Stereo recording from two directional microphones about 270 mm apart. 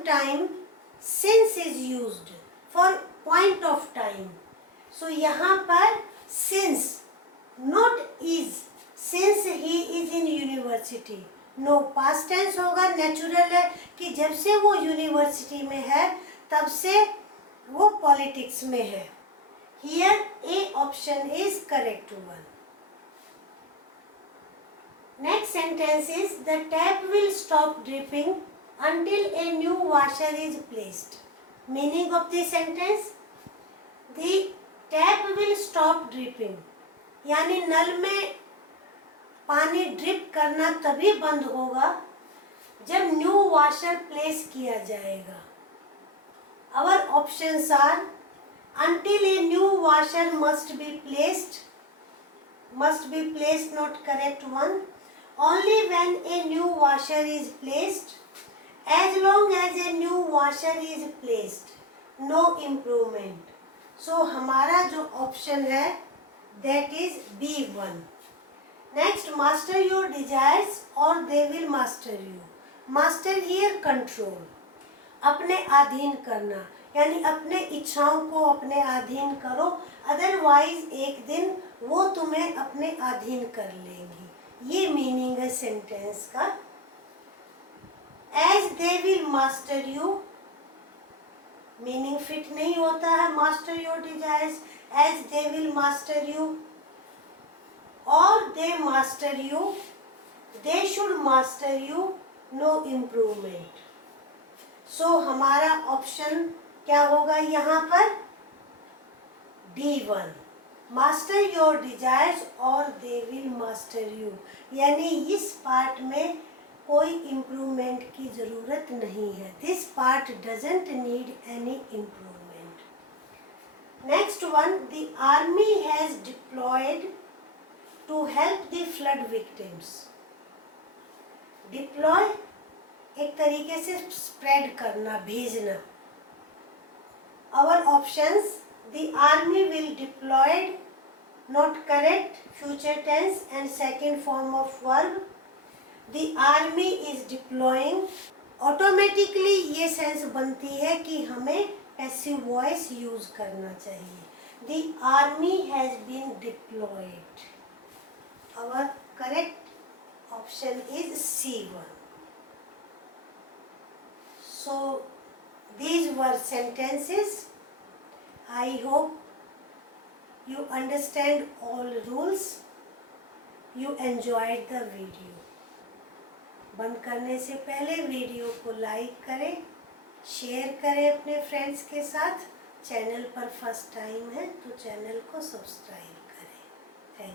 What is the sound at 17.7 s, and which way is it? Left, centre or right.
A woman's voice, centre.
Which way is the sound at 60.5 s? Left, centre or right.
Centre.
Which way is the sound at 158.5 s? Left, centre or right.
Centre.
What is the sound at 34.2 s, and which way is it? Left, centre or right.
A woman's voice, centre.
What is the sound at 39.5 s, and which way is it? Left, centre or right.
A woman's voice, centre.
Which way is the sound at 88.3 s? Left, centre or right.
Centre.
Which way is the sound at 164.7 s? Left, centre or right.
Right.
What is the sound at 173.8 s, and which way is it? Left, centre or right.
Speech, centre.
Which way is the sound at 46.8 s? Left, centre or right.
Centre.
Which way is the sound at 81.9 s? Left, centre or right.
Centre.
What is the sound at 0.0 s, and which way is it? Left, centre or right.
A woman's voice, centre.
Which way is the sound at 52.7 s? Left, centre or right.
Centre.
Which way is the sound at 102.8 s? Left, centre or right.
Right.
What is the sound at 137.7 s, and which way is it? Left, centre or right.
A child's voice, centre.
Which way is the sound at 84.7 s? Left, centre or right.
Centre.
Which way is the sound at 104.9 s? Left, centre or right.
Centre.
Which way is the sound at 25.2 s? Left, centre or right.
Centre.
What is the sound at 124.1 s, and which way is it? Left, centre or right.
A woman's voice, centre.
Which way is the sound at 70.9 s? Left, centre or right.
Centre.